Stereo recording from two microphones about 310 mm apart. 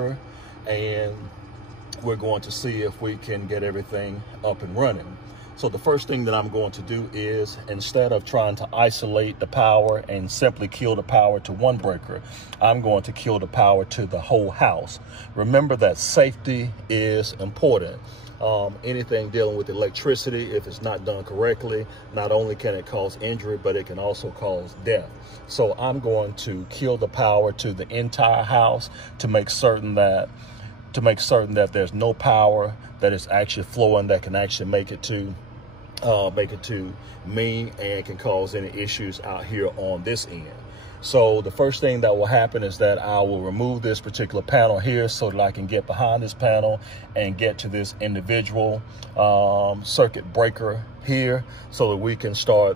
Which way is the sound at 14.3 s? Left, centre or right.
Centre.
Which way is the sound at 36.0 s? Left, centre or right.
Centre.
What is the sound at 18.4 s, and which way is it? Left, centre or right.
Speech, centre.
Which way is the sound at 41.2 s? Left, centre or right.
Centre.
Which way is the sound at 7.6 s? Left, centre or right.
Centre.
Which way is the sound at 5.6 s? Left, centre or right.
Centre.